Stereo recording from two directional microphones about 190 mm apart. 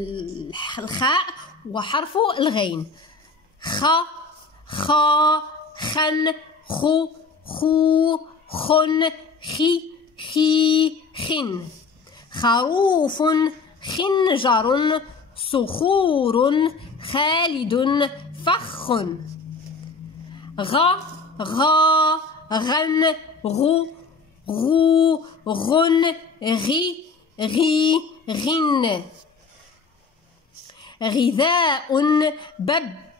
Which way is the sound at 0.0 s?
25° left (ahead or behind).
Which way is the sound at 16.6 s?
30° left (ahead or behind).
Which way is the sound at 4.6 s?
25° left (ahead or behind).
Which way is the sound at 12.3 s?
25° left (ahead or behind).